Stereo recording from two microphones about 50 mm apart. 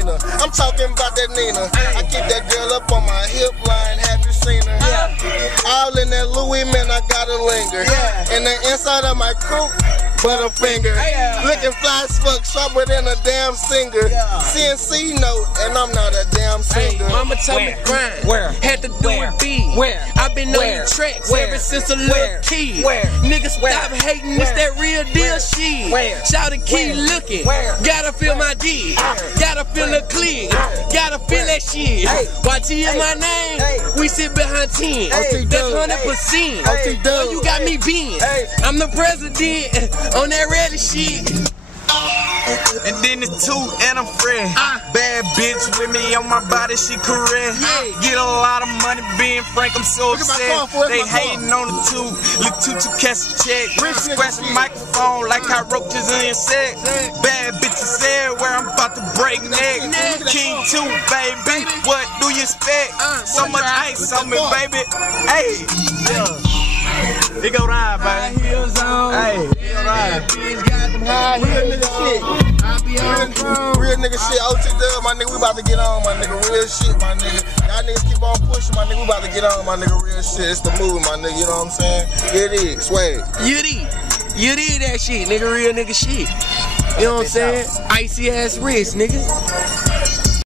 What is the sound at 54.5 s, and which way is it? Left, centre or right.
Music, centre.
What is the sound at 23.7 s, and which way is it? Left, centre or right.
Music, centre.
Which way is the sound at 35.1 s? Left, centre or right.
Left.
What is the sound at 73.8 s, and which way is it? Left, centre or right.
Speech, centre.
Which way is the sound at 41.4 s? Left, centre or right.
Right.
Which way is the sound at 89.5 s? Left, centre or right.
Centre.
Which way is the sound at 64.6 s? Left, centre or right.
Centre.